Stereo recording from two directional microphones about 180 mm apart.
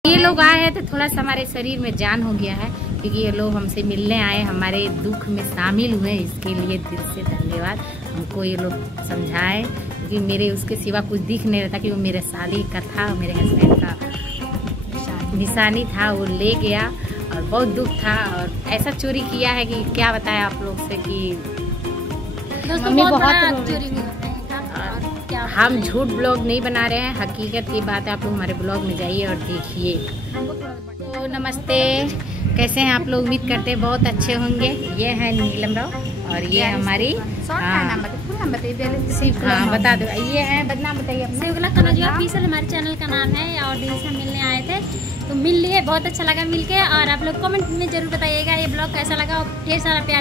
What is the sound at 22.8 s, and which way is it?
A woman's voice, 5° left (ahead or behind).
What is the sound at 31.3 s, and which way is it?
A woman's voice, 5° right (ahead or behind).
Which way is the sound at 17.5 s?
5° right (ahead or behind).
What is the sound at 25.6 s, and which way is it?
A woman's voice, 5° right (ahead or behind).